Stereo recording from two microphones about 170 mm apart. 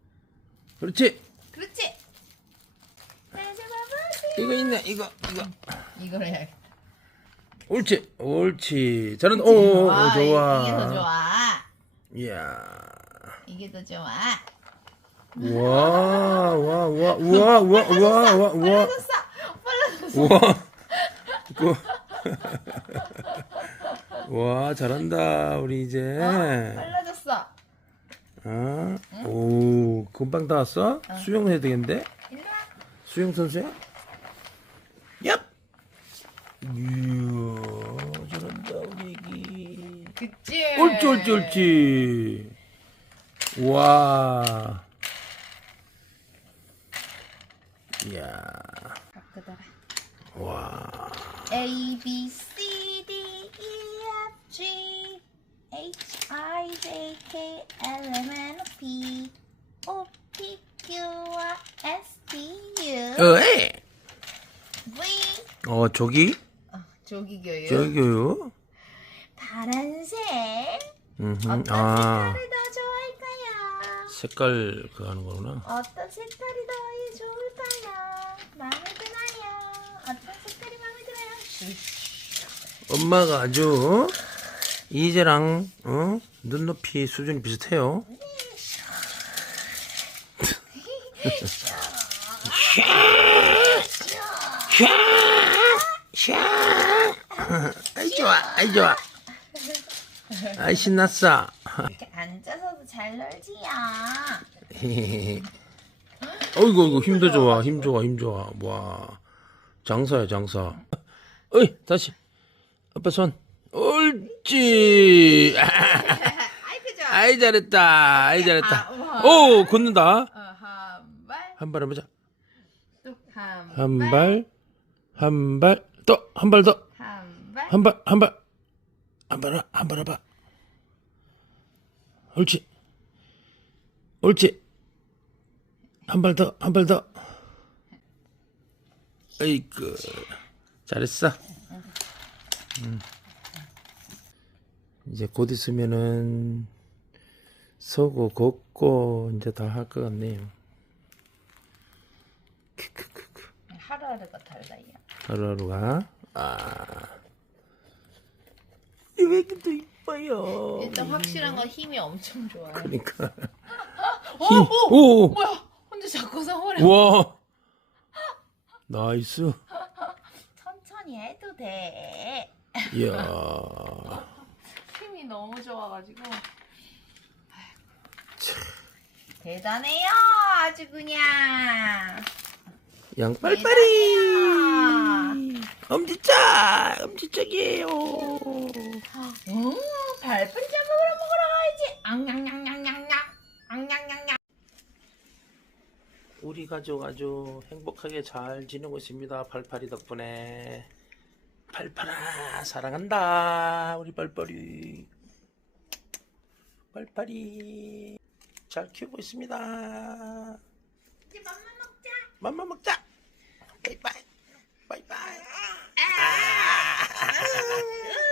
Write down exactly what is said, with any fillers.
그렇지. 그렇지. 이거 있네. 이거 이거. 이걸 해야겠다. 옳지. 옳지. 저는 오, 오 좋아. 이게 더 좋아. 이야. 이게 더 좋아. 와, 와, 와, 와, 와, 와, 와, 와, 와. 빨라졌어. 와. 그. 와, 잘한다. 우리 이제. 어, 빨라졌어. 아, 응? 오, 금방 다 왔어? 어. 수영을 해야 되겠는데? 일로 와. 수영 선수야? 얍! 이야, 잘한다, 우리 애기. 그치? 옳지, 옳지, 옳지. 와. 이야. 바꾸더라. 와. A, B, C, D, E, F, G, H, I, J, K, L, M, N, O, P, O, P, Q, R, S, T, U, 어이. V. 어, 저기? 어, 조기교육. 조기교육. 파란색. 음흠. 어떤 아. 색깔을 더 좋아할까요? 색깔 그거 하는 거구나. 어떤 색깔이 더 좋을까요? 마음에 드나요? 어떤 색깔이 마음에 드나요? 엄마가 아주 이제랑 어? 눈높이 수준이 비슷해요. 아이 좋아, 아이 좋아. 아이 신났어. 이렇게 앉아서도 잘 놀지요. 어이구, 어이구, 힘도 좋아, 힘 좋아, 힘 좋아. 와, 장사야, 장사. 어이, 다시. 아빠 손. 옳지. 아이 잘했다, 아이 잘했다. 오, 걷는다. 한 발 해보자. 한 발, 한 발, 또 한 발 더. 한 발, 한 발, 한 발, 한 발 해봐. 옳지, 옳지. 한 발 더, 한 발 더. 아이고, 잘했어. 음. 이제 곧 있으면은 서고 걷고 이제 다 할 것 같네요. 크크크크. 하루하루가 달라요. 하루하루가. 아. 왜 이렇게 이뻐요. 일단 확실한 건 힘이 엄청 좋아요. 그러니까. 힘. 오, 오, 오, 뭐야? 혼자 자꾸 서버려. 와. 나이스. 천천히 해도 돼. 이야. 힘이 너무 좋아가지고. 대단해요. 아주 그냥. 양빨빨이. 엄지척. 엄지척이에요. 음, 발뿌리 잡으러 먹으러 가야지. 앙냥냥냥냥냥. 앙냥냥냥. 우리 가족 아주 행복하게 잘 지내고 있습니다. 팔팔이 덕분에. 팔팔아 사랑한다. 우리 팔팔이. 팔팔이 잘 키우고 있습니다. 이제 맘마 먹자. 맘마 먹자. 바이바이. 바이바이.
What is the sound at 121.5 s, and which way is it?
Speech, 25° right (ahead or behind).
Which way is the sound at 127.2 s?
50° right (ahead or behind).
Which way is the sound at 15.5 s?
15° left (ahead or behind).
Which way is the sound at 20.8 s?
35° left (ahead or behind).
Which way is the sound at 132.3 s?
50° right (ahead or behind).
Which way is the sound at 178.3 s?
20° right (ahead or behind).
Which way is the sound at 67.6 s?
20° right (ahead or behind).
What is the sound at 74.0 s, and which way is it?
Speech, 30° right (ahead or behind).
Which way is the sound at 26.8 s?
35° left (ahead or behind).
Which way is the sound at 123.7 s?
45° right (ahead or behind).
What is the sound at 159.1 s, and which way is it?
Speech, 20° right (ahead or behind).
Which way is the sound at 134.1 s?
45° right (ahead or behind).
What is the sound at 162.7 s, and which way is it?
Speech, 15° right (ahead or behind).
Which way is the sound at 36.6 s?
30° left (ahead or behind).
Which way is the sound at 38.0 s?
25° left (ahead or behind).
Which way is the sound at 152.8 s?
15° right (ahead or behind).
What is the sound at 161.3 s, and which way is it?
Speech, 45° left (ahead or behind).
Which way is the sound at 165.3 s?
Centre (ahead or behind).